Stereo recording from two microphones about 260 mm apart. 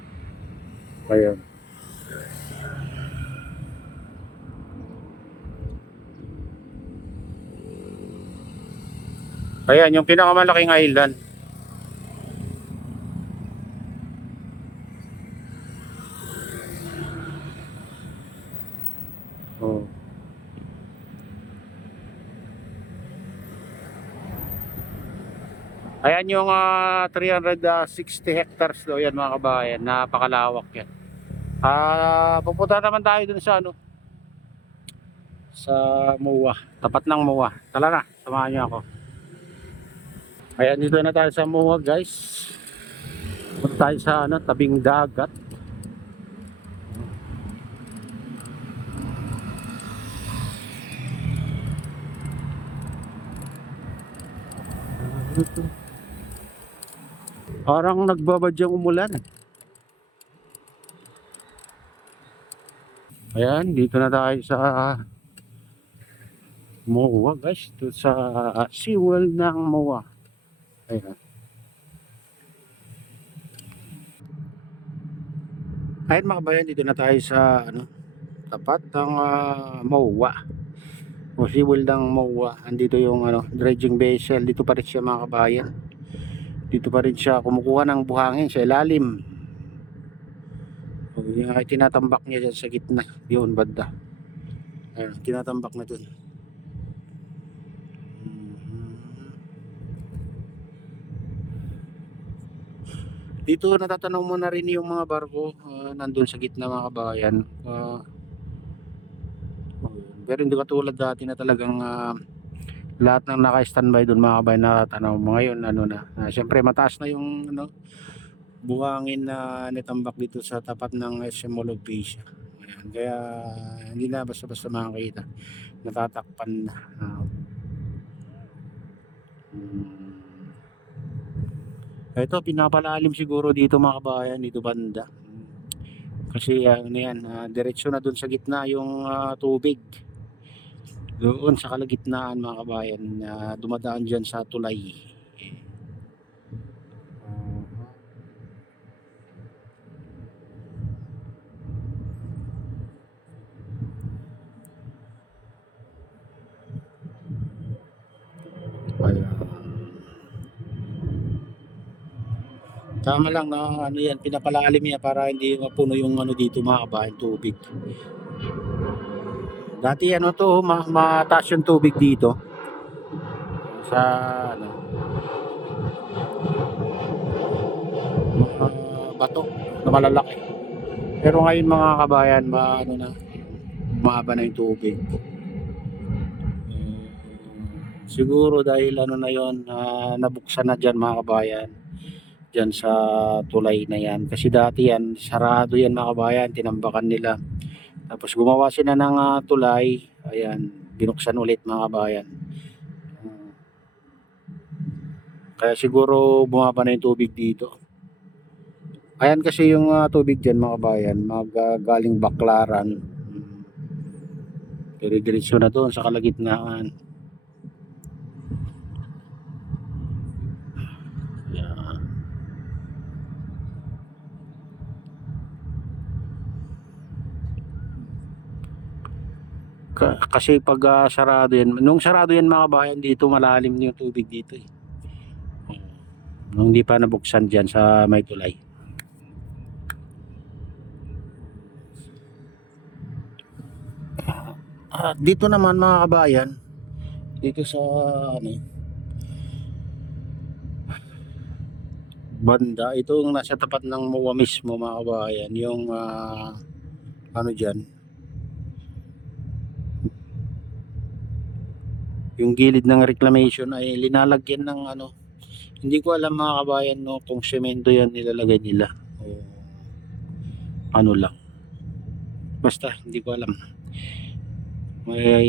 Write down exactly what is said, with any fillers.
Ayan. Ayan, yung pinakamalaking island. Oh. Ayan yung uh, three hundred sixty hectares daw yan mga kabayan. Napakalawak yan. Uh, pupunta naman tayo dun sa ano, sa M O A. Tapat ng M O A. Tala na, samahan niyo ako. Ayan, dito na tayo sa M O A guys. Punta tayo sa ano, tabing dagat. Parang nagbabadyang umulan. Ayan, dito na tayo sa M O A guys. Dito sa SeaWorld ng M O A. Ayan. Ayan mga kabayan, dito na tayo sa ano, tapat ng uh, M O A o SeaWorld ng M O A. Andito yung ano, dredging vessel. Dito pa rin siya mga kabayan. Dito pa rin siya kumukuha ng buhangin sa ilalim. O, yung tinatambak niya dyan sa gitna. Yun, banda. Ayan, tinatambak na dun. Dito natatanaw mo na rin yung mga barko uh, nandun sa gitna mga kabayan. Uh, pero hindi katulad dati na talagang uh, lahat ng naka-standby doon mga kabayan natatanaw mo. Ngayon ano na, uh, syempre mataas na yung ano, buhangin na nitambak dito sa tapat ng S M Mall of Asia. Ayan, kaya hindi na basta-basta makakita, natatakpan na. Uh, hmm. Ito pinapalalim siguro dito mga kabayan, dito banda. Kasi uh, ano yan, uh, diretsyo na dun sa gitna yung uh, tubig. Doon sa kalagitnaan mga kabayan, uh, dumadaan dyan sa tulay. Ayan. Tama lang na ano yan, pinapalalim niya para hindi mapuno yung ano dito mga kabayan, tubig. Dati ano to, ma mataas yung tubig dito. Sa ano, mga bato na malalaki. Pero ngayon mga kabayan, ma ano na, mahaba na yung tubig. Siguro dahil ano na yon, uh, nabuksan na dyan mga kabayan. Dyan sa tulay na yan. Kasi dati yan, sarado yan mga kabayan, tinambakan nila. Tapos gumawa sila ng uh, tulay. Ayan, binuksan ulit mga kabayan. Uh, kaya siguro bumaba na yung tubig dito. Ayan kasi yung uh, tubig dyan mga kabayan, magagaling uh, Baklaran. Dire-diretso na doon sa kalagitnaan. Kasi pag uh, sarado yan, nung sarado yan mga kabayan, dito malalim yung tubig dito eh. Nung hindi pa nabuksan dyan sa may tulay. Uh, dito naman mga kabayan, dito sa ano, banda, itong nasa tapat ng M O A mismo mga kabayan, yung uh, ano dyan, yung gilid ng reclamation ay linalagyan ng ano, hindi ko alam mga kabayan no, kung semento yan nilalagay nila o ano lang, basta hindi ko alam. May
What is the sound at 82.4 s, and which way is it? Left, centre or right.
Speech, centre.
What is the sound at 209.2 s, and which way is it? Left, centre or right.
Speech, centre.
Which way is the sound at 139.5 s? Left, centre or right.
Centre.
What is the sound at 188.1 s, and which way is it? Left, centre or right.
Speech, centre.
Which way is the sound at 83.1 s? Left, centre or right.
Right.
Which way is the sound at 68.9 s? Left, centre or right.
Centre.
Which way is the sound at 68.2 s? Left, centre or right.
Centre.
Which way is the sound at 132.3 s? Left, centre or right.
Centre.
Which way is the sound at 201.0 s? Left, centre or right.
Right.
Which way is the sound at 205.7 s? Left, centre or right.
Right.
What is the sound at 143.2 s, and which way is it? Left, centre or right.
Speech, centre.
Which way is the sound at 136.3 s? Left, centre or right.
Centre.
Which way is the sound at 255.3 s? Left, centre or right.
Right.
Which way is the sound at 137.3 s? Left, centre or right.
Centre.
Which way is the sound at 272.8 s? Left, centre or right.
Right.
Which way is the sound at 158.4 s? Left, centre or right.
Right.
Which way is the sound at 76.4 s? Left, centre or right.
Right.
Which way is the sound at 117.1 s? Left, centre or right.
Right.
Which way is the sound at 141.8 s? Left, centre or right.
Centre.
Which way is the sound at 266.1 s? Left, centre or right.
Centre.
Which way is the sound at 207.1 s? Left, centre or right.
Centre.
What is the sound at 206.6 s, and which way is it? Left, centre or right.
Speech, centre.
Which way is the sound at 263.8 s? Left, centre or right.
Centre.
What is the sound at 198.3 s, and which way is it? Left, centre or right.
Speech, right.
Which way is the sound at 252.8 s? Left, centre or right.
Centre.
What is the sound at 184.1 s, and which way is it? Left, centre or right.
Speech, centre.